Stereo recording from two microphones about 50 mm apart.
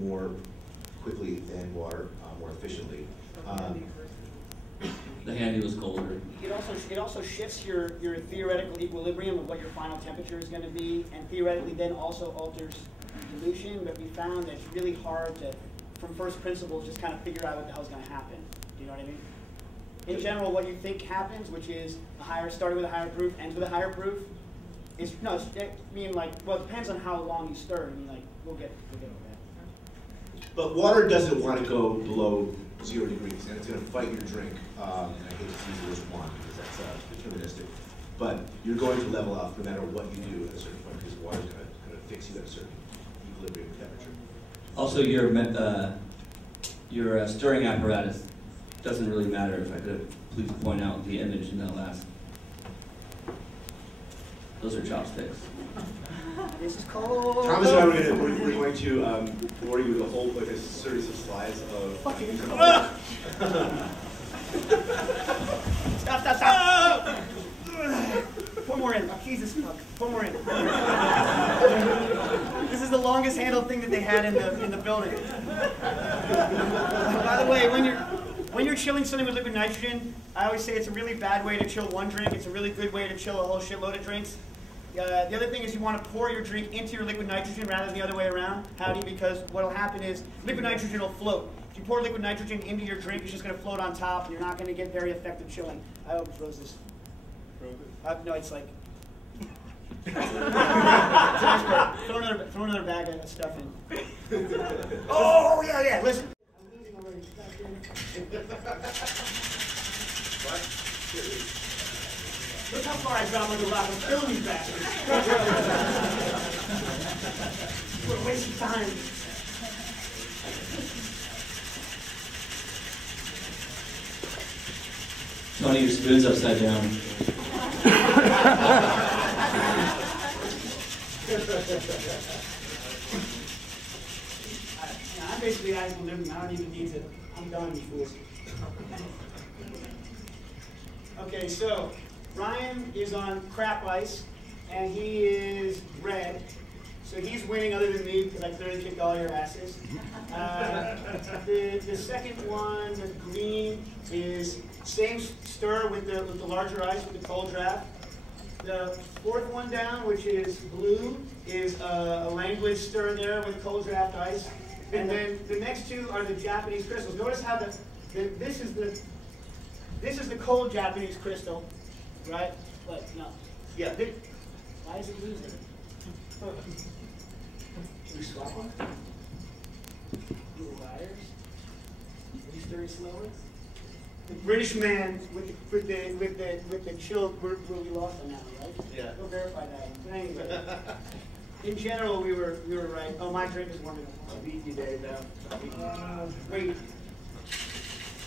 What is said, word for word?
more quickly and water uh, more efficiently. Um, the handy was colder. It also it also shifts your your theoretical equilibrium of what your final temperature is going to be, and theoretically then also alters dilution. But we found that it's really hard to, from first principles, just kind of figure out what the hell is going to happen. Do you know what I mean? In general, what you think happens, which is a higher starting with a higher proof, ends with a higher proof, is no. It's, I mean, like, well, it depends on how long you stir. I mean, like, we'll get we'll get over that. But water doesn't want to go below zero degrees, and it's going to fight your drink. Um, and I hate to use the word want because that's uh, deterministic. But you're going to level out no matter what you do at a certain point because water is going to kind of fix you at a certain equilibrium temperature. Also, your uh, your uh, stirring apparatus doesn't really matter. If I could please point out the image in that last. Those are chopsticks. This is cold. Thomas and I were, gonna, we're, we're going to um, bore you with a whole like a series of slides of. Fucking uh, stop! Stop! Stop! Pour more in. Oh, Jesus fuck! Pour more in. This is the longest handled thing that they had in the in the building. By the way, when you're when you're chilling something with liquid nitrogen, I always say it's a really bad way to chill one drink. It's a really good way to chill a whole shitload of drinks. Uh, the other thing is you want to pour your drink into your liquid nitrogen rather than the other way around. Howdy, because what will happen is liquid nitrogen will float. If you pour liquid nitrogen into your drink, it's just going to float on top, and you're not going to get very effective chilling. I hope it froze this. Uh, no, it's like. Throw another, throw another bag of stuff in. Oh yeah, yeah. Listen. Look how far I dropped on the rock. I'm killing these bastards. What a waste of time. Tony, your spoon's upside down. I'm basically out of equilibrium. I don't even need to. I'm done, you fools. Okay, so Ryan is on crap ice, and he is red. So he's winning other than me, because I clearly kicked all your asses. Uh, the, the second one, the green, is same stir with the, with the larger ice with the cold draft. The fourth one down, which is blue, is a, a language stir there with cold draft ice. And then the next two are the Japanese crystals. Notice how the, the this is the this is the cold Japanese crystal, right? But no, yeah. This, why is it losing? Can we swap one? You liars! Are you stirring slower? The British man with the with the with the with the chill. We're, we're we lost on that one, right? Yeah. We'll verify that one. But anyway. In general, we were we were right. Oh, my drink is warming up. I beat you, Dave. Now. Uh, wait.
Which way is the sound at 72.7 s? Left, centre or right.
Centre.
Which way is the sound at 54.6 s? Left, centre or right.
Centre.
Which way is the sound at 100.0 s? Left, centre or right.
Centre.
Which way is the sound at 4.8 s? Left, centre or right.
Centre.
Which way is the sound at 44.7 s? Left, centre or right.
Centre.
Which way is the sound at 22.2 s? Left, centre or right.
Left.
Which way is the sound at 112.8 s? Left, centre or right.
Centre.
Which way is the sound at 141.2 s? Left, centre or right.
Centre.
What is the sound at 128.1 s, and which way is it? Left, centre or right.
Speech, centre.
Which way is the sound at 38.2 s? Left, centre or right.
Centre.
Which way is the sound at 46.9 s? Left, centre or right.
Centre.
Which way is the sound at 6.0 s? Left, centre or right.
Left.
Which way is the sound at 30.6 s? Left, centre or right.
Centre.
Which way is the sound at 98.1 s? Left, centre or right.
Centre.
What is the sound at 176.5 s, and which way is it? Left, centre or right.
Speech, centre.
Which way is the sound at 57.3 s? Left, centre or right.
Centre.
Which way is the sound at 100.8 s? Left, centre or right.
Left.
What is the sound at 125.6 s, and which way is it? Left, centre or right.
A man's voice, centre.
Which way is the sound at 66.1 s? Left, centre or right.
Centre.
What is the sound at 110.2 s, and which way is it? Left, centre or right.
Vehicle, centre.